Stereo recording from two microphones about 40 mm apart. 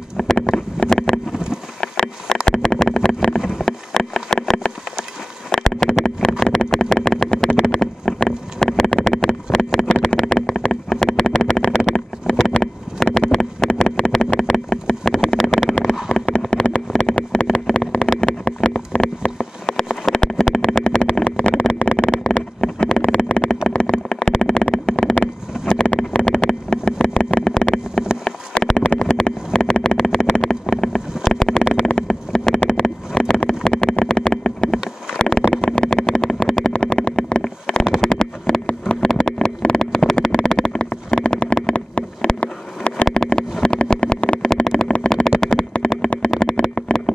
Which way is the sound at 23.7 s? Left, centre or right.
Left.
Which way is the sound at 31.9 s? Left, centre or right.
Centre.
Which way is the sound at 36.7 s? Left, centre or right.
Left.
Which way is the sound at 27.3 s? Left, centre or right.
Centre.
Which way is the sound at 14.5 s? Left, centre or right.
Centre.